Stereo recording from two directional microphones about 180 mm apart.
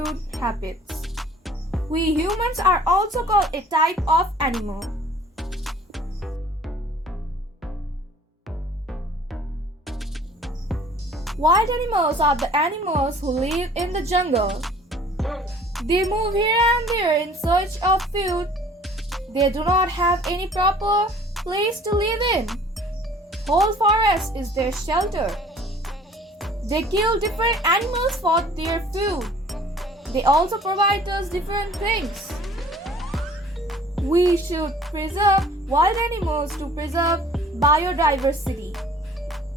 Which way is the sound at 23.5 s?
Centre (ahead or behind).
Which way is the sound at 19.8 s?
20° right (ahead or behind).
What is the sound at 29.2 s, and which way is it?
Music, centre (ahead or behind).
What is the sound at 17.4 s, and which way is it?
Speech, 20° right (ahead or behind).